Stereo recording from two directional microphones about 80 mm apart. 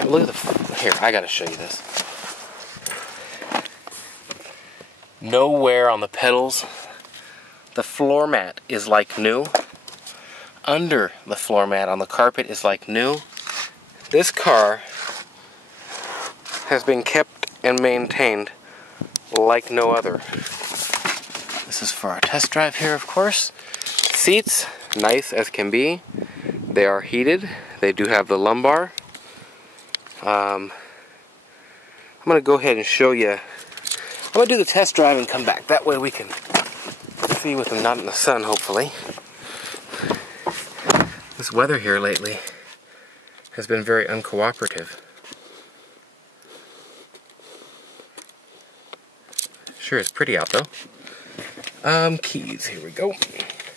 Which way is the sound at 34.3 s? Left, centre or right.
Left.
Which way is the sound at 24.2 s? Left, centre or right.
Centre.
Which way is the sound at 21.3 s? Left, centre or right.
Left.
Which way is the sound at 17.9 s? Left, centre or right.
Centre.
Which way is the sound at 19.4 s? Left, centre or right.
Centre.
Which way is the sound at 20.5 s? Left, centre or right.
Left.